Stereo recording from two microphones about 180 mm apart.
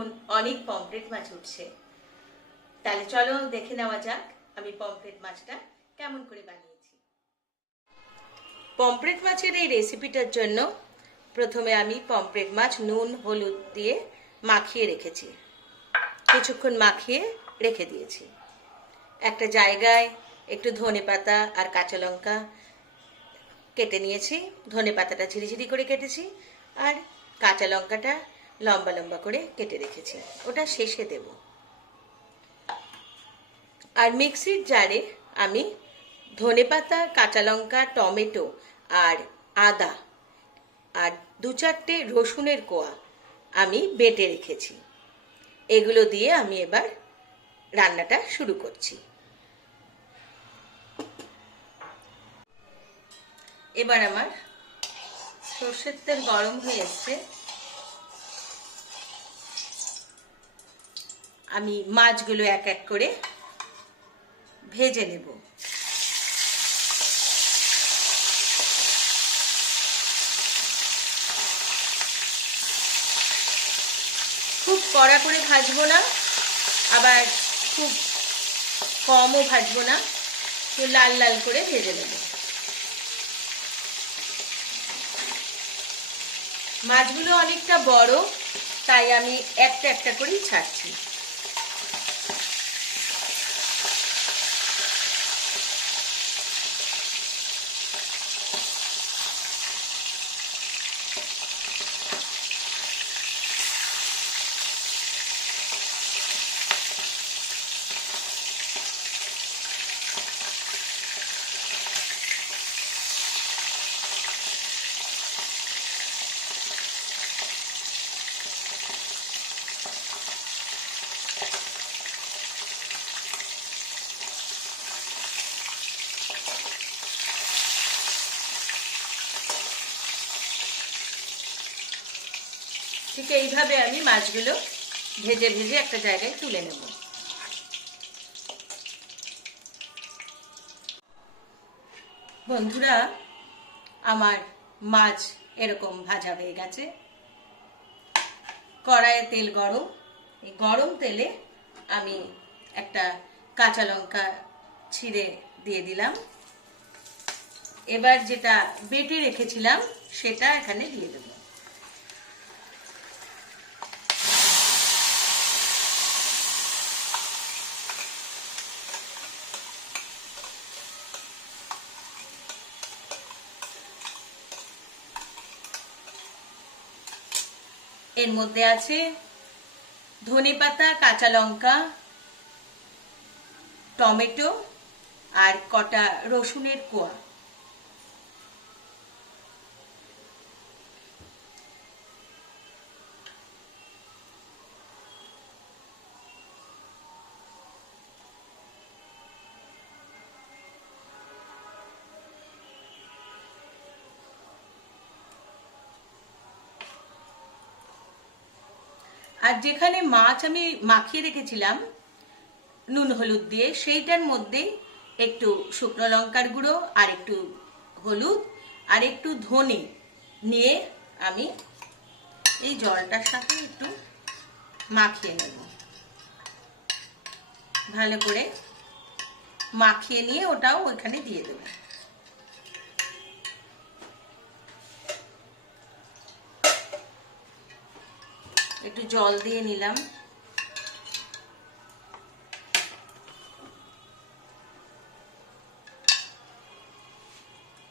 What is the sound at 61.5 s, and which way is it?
A woman's voice, 65° right (ahead or behind).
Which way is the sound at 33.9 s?
55° right (ahead or behind).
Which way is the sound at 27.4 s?
60° right (ahead or behind).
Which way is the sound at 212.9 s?
60° right (ahead or behind).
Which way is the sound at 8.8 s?
65° right (ahead or behind).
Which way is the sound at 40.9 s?
60° right (ahead or behind).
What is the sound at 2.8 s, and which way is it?
A woman's voice, centre (ahead or behind).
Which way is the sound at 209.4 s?
60° right (ahead or behind).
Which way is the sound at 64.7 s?
70° right (ahead or behind).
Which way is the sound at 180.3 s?
60° right (ahead or behind).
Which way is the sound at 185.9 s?
60° right (ahead or behind).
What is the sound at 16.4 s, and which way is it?
Speech, 60° right (ahead or behind).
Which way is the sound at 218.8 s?
60° right (ahead or behind).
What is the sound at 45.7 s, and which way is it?
A woman's voice, 60° right (ahead or behind).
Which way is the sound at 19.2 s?
60° right (ahead or behind).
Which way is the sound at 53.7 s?
65° right (ahead or behind).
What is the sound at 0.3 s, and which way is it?
A woman's voice, centre (ahead or behind).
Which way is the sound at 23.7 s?
65° right (ahead or behind).